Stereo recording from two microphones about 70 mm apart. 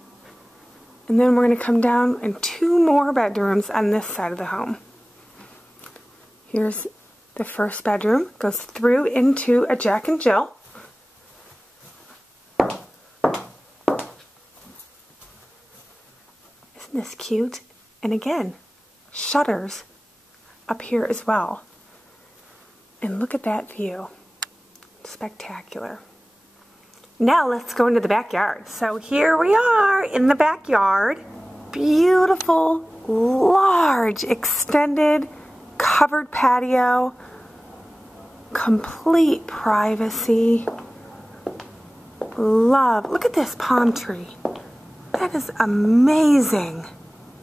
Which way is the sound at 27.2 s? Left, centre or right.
Centre.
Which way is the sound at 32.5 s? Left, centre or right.
Centre.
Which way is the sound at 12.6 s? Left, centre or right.
Centre.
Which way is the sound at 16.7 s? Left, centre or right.
Centre.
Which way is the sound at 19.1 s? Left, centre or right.
Centre.